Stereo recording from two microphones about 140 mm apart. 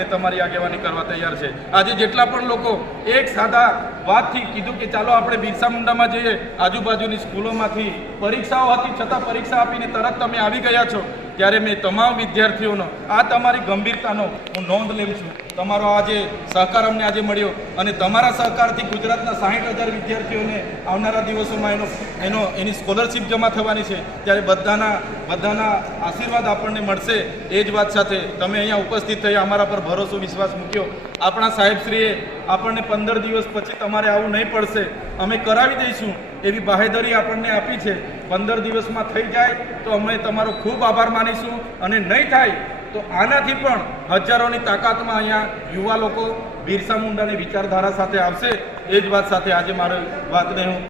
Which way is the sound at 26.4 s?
Centre (ahead or behind).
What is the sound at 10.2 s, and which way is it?
A man's voice, 5° left (ahead or behind).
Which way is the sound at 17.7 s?
5° right (ahead or behind).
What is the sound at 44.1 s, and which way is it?
A man's voice, 20° left (ahead or behind).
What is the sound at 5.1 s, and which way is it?
A man's voice, 5° left (ahead or behind).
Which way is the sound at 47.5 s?
20° left (ahead or behind).